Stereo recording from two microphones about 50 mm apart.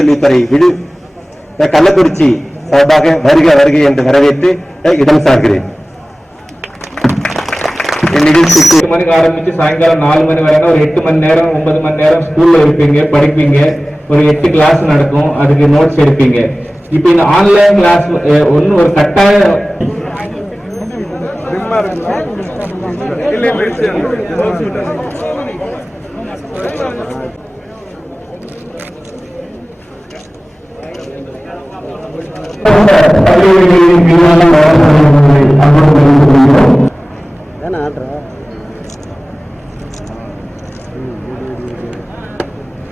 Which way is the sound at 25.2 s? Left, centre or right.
Left.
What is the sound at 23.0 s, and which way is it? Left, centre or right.
Speech, centre.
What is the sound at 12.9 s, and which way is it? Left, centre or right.
A man's voice, left.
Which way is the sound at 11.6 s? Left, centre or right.
Left.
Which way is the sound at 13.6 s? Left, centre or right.
Centre.